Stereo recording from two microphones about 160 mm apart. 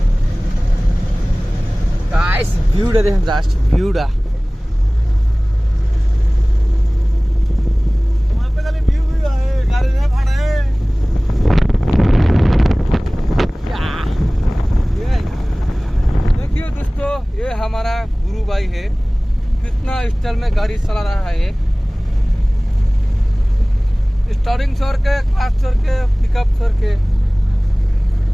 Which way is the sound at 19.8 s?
Centre (ahead or behind).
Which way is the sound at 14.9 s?
Centre (ahead or behind).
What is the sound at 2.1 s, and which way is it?
Vehicle, 10° right (ahead or behind).